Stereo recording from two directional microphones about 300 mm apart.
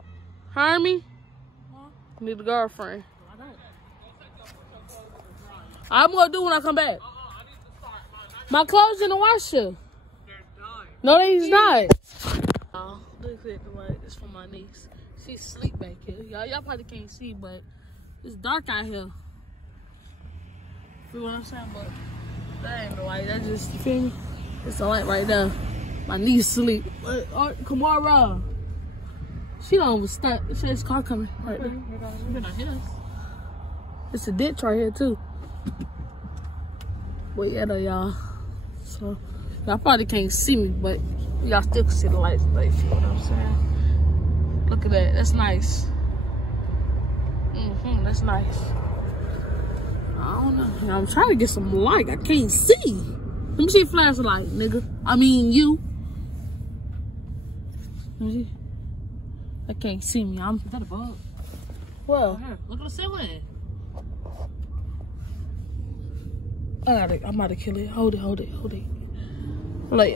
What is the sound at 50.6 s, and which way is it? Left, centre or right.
A woman's voice, centre.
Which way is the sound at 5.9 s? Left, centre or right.
Centre.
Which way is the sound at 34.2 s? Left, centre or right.
Centre.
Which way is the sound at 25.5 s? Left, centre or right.
Right.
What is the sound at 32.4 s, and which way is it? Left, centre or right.
Speech, right.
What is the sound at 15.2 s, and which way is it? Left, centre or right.
Speech, centre.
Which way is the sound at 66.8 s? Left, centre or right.
Left.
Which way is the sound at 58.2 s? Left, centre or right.
Centre.